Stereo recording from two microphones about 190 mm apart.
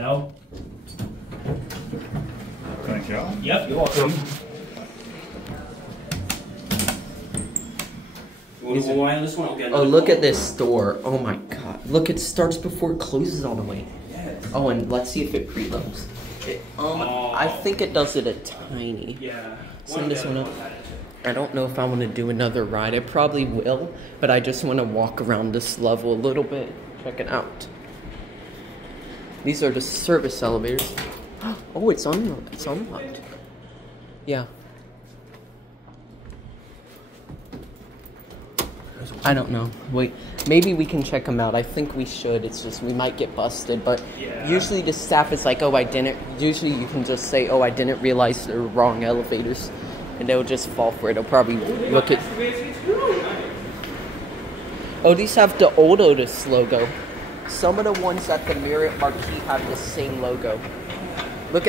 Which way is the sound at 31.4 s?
20° left (ahead or behind).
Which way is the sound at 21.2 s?
10° right (ahead or behind).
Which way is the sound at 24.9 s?
50° right (ahead or behind).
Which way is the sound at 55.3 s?
40° right (ahead or behind).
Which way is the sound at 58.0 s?
15° right (ahead or behind).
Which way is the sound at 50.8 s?
10° right (ahead or behind).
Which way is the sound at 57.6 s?
30° right (ahead or behind).